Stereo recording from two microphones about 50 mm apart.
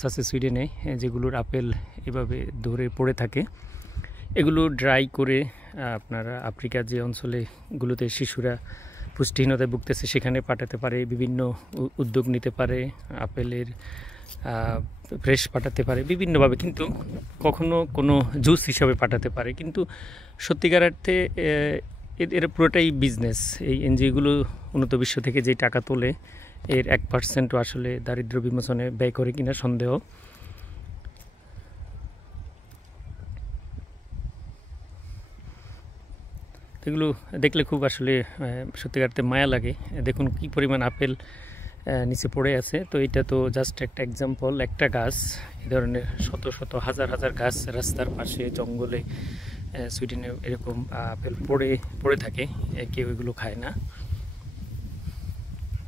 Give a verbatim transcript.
আছে সুইডেনে, যেগুলোর আপেল এভাবে ধরে পড়ে থাকে। এগুলো ড্রাই করে আপনারা আফ্রিকার যে অঞ্চলেগুলোতে শিশুরা পুষ্টিহীনতায় ভুগতেছে সেখানে পাঠাতে পারে, বিভিন্ন উদ্যোগ নিতে পারে, আপেলের ফ্রেশ পাঠাতে পারে বিভিন্নভাবে, কিন্তু কখনো কোনো জুস হিসাবে পাঠাতে পারে। কিন্তু সত্যিকার অর্থে এর পুরোটাই বিজনেস। এই এনজিওগুলো উন্নত বিশ্ব থেকে যেই টাকা তোলে এর এক পার্সেন্টও আসলে দারিদ্র বিমোচনে ব্যয় করে কিনা সন্দেহ। এগুলো দেখলে খুব আসলে সত্যিকারতে মায়া লাগে। দেখুন কি পরিমাণ আপেল নিচে পড়ে আছে। তো এটা তো জাস্ট একটা এক্সাম্পল, একটা গাছ। এই ধরনের শত শত হাজার হাজার গাছ রাস্তার পাশে জঙ্গলে সুইডেনে এরকম আপেল পড়ে পড়ে থাকে, কেউ এগুলো খায় না।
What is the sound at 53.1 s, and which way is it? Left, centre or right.
Speech, left.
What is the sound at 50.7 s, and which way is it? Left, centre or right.
Speech, left.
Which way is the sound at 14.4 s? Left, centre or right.
Centre.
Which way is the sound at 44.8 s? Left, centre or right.
Left.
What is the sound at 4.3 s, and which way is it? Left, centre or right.
Speech, left.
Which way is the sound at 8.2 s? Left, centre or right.
Left.